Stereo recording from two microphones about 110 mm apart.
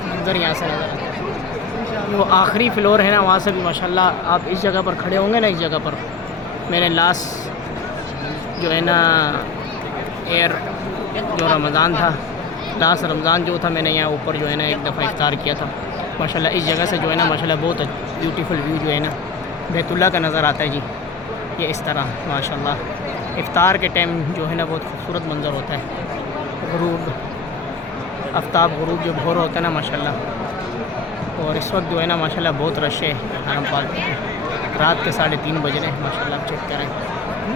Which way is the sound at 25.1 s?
30° left (ahead or behind).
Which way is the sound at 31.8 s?
20° left (ahead or behind).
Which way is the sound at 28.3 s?
30° left (ahead or behind).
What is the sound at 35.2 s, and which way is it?
Speech, 25° left (ahead or behind).